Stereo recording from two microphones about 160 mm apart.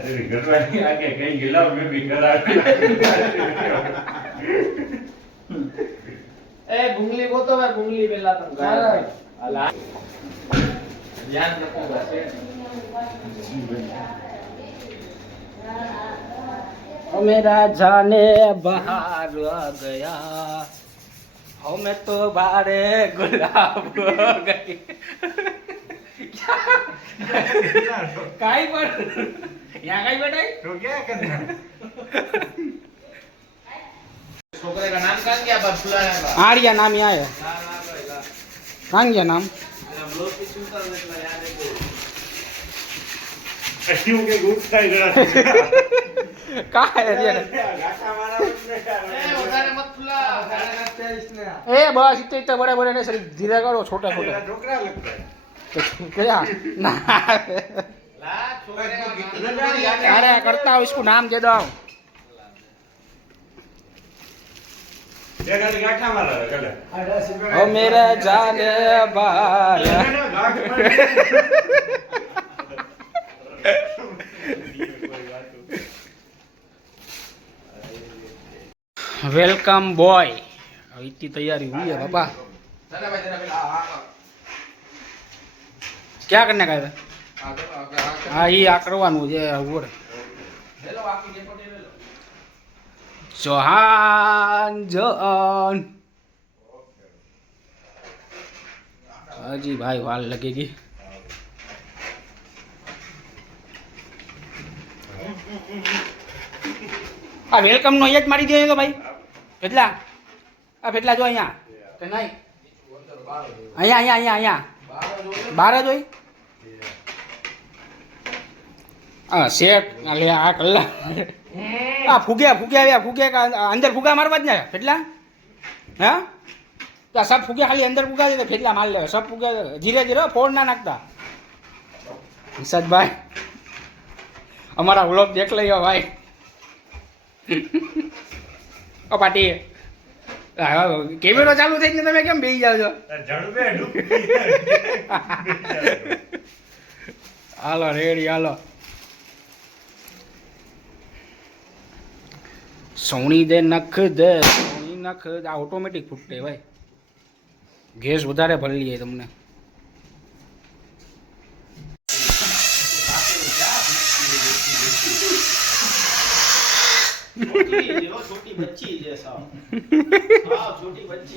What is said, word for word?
ઘરવાની આગે કઈ ગેલા મે બી કરાવી એ ભૂંગલી ગોતો મે ભૂંગલી પેલા તમ ગાય આલા ધ્યાન રાખો બસ मेरा जाने बाहर गया हमें तो बारे गुलाब हो गई काई पर यहाँ काई बैठा तो क्या करना छोकरे का नाम कहाँ गया बाप फुलाने का आर्या नाम यहाँ है कहाँ गया नाम ब्लाउज की सुनता देखला यार देखो क्यों के गुड खाई गया का है रे घाटा मारा उसने ए उधारे मत फुला ए बस इतने इतने बड़े बड़े ने सर धीरे करो छोटा छोटा छोकरा लगता है तो क्या ना ला छोकरे का अरे करता हूं इसको नाम दे दो ये गाड़ी घाटा मारा गले ओ मेरे जाने बाल वेलकम बॉय इतनी तैयारी हुई है पापा क्या करने का है हाँ ये आ करवानु जे और जोहान जोन जी भाई वाल लगेगी आ वेलकम नो एक मारी दे तो भाई भेटला आ भेटला जो अहिया કે નહીં અહીંયા અહીંયા અહીંયા અહીંયા બાર જ હોય આ શેક લે આ કલ્લા આ ફૂગ્યા ફૂગ્યા આવ્યા ફૂગ્યા અંદર ફૂગા મારવા જ ને કેટલા હા તો સબ ફૂગ્યા ખાલી અંદર ફૂગા દે કેટલા માર લે સબ ફૂગ્યા ધીરે ધીરે ફોડ ના નાખતા વિશાદભાઈ हमारा व्लॉग देख लियो भाई ओ पाटी कैमरा चालू थई ने તમે કેમ બેહી જાવ છો ઝડપે ડૂબી હાલો રેડી હાલો સોણી દે નખ દે સોણી નખ આ ઓટોમેટિક ફૂટે ભાઈ ગેસ વધારે ભરી લઈએ તમને छोटी बच्ची जैसा हाँ छोटी बच्ची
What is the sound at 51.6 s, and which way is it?
Speech, 20° left (ahead or behind).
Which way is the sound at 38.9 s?
35° left (ahead or behind).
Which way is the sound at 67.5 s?
Centre (ahead or behind).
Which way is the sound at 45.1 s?
20° left (ahead or behind).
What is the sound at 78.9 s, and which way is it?
Speech, 10° left (ahead or behind).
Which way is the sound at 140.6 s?
10° left (ahead or behind).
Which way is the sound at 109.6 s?
15° left (ahead or behind).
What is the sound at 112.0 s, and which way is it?
A man's voice, 35° left (ahead or behind).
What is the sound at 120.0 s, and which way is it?
A man's voice, 35° left (ahead or behind).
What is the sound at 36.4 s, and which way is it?
Speech, 15° left (ahead or behind).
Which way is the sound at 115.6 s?
15° left (ahead or behind).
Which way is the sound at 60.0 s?
45° left (ahead or behind).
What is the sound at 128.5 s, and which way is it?
Speech, 35° left (ahead or behind).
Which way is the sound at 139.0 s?
10° left (ahead or behind).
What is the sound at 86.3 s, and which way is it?
Speech, 10° left (ahead or behind).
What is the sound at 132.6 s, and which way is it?
Laughter, 15° left (ahead or behind).